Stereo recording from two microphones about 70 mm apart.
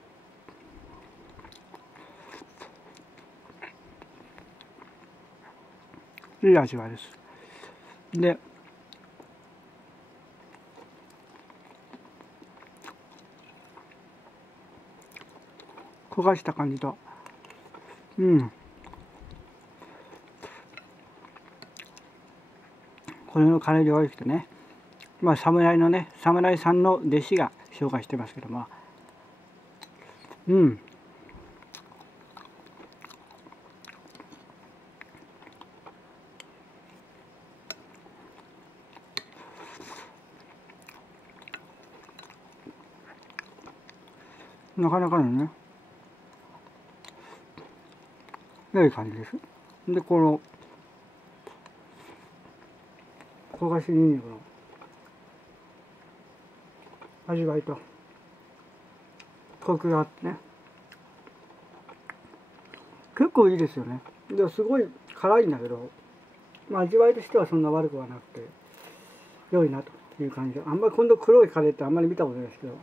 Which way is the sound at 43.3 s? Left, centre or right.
Left.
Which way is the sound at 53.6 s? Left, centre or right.
Centre.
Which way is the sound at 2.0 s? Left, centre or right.
Left.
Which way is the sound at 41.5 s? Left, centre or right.
Left.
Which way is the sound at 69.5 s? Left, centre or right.
Right.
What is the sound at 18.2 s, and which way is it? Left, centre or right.
Speech, centre.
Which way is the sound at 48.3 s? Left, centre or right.
Centre.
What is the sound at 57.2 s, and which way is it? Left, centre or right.
Speech, right.